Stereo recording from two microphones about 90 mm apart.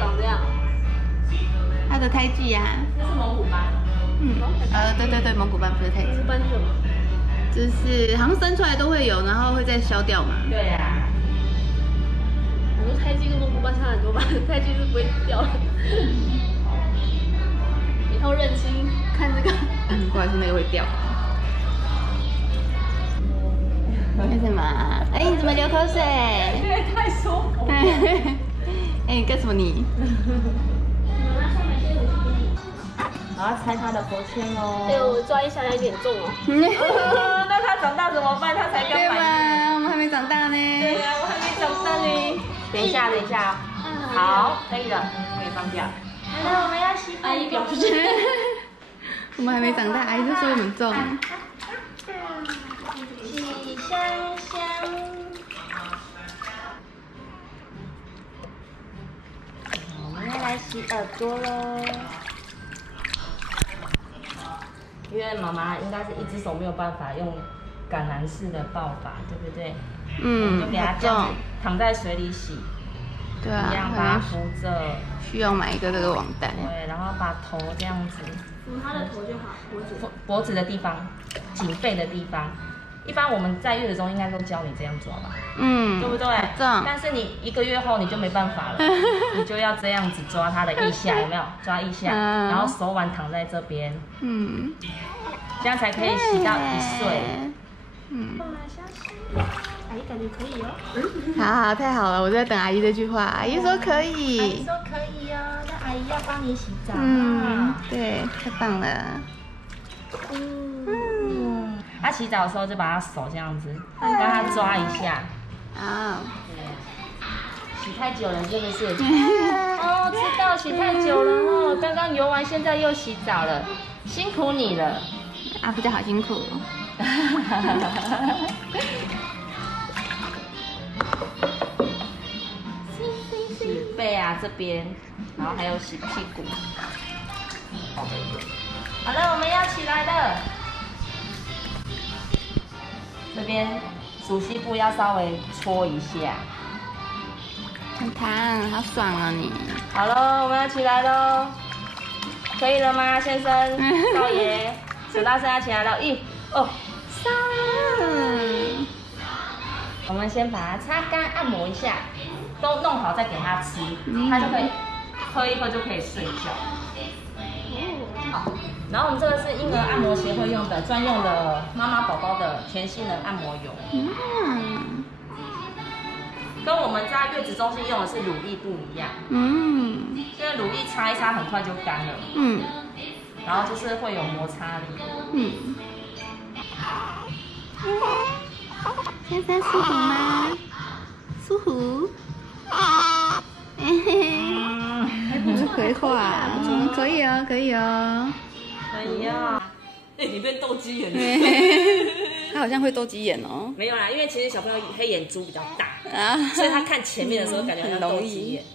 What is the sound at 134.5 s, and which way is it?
A woman's voice, 15° left (ahead or behind).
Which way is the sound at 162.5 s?
5° left (ahead or behind).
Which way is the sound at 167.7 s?
10° left (ahead or behind).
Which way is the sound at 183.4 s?
5° left (ahead or behind).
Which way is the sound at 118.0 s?
10° left (ahead or behind).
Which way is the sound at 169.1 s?
30° left (ahead or behind).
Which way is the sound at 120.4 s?
10° left (ahead or behind).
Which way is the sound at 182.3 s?
25° left (ahead or behind).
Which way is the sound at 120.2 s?
20° left (ahead or behind).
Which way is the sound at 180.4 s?
5° left (ahead or behind).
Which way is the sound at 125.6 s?
20° left (ahead or behind).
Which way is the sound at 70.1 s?
5° left (ahead or behind).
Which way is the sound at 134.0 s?
15° left (ahead or behind).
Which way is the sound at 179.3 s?
25° left (ahead or behind).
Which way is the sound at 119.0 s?
20° left (ahead or behind).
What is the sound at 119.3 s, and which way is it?
Speech, 10° left (ahead or behind).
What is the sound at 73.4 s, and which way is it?
Speech, 10° left (ahead or behind).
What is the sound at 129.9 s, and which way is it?
Music, 10° left (ahead or behind).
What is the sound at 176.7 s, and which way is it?
A woman's voice, 5° left (ahead or behind).